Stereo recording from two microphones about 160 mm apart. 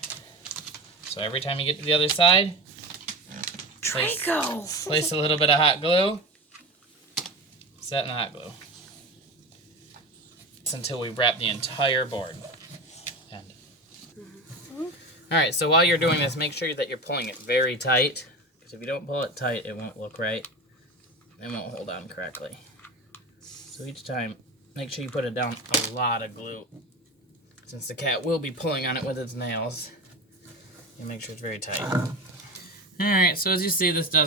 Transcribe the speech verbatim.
So every time you get to the other side, Draco. Place, place a little bit of hot glue. Set in the hot glue. It's until we wrap the entire board. And mm-hmm. Alright, so while you're doing this, make sure that you're pulling it very tight. Because if you don't pull it tight, it won't look right. It won't hold on correctly. So each time, make sure you put it down a lot of glue. Since the cat will be pulling on it with its nails, you make sure it's very tight. Alright, so as you see, this does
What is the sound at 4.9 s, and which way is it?
Speech, 35° left (ahead or behind).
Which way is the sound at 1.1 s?
35° left (ahead or behind).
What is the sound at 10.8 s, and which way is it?
Speech, 35° left (ahead or behind).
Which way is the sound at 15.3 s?
90° left.